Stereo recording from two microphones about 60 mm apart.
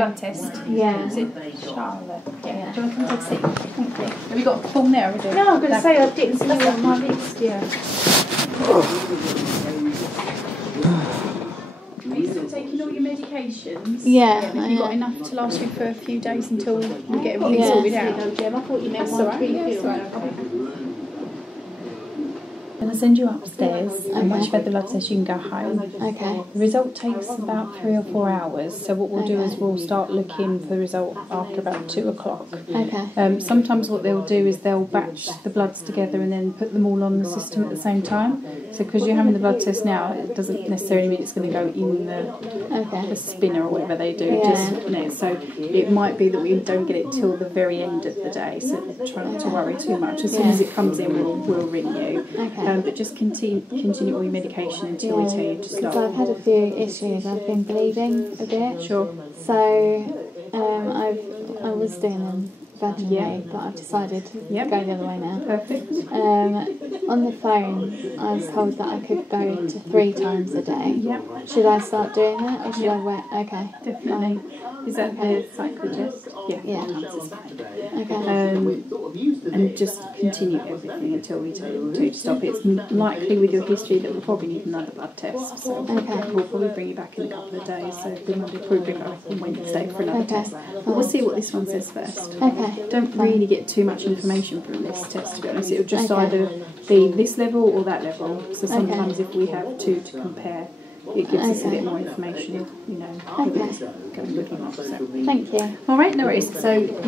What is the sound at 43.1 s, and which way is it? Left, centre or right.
A woman's voice, right.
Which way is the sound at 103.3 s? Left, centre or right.
Right.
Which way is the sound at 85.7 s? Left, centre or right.
Right.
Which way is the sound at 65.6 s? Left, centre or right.
Right.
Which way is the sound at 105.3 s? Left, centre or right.
Right.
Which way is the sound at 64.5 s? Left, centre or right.
Right.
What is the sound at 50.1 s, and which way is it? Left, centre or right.
A woman's voice, right.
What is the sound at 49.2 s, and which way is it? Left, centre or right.
A woman's voice, right.